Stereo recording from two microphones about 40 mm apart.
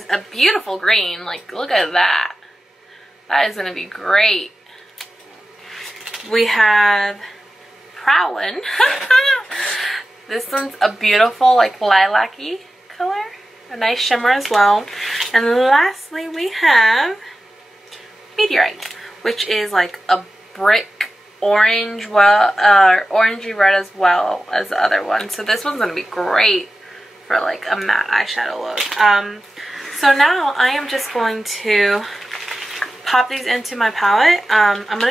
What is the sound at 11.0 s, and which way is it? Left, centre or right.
Speech, centre.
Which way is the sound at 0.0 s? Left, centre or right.
Centre.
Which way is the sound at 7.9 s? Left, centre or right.
Centre.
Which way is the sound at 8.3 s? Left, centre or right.
Centre.